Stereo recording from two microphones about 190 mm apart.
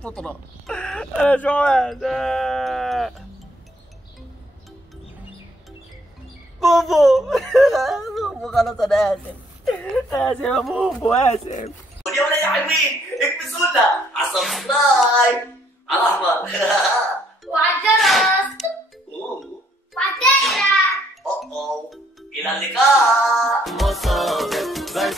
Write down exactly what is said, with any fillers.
فطرة. أنا جوعان. بوبو بوبو خلاص أنا آسف. آسف يا بوبو آسف. يا ولاد يا حلوين اكبسوا لنا على السبسكرايب على الأحمر وعلى الجرس وعلى الدائرة. أوه إلى اللقاء.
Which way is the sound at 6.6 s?
Centre (ahead or behind).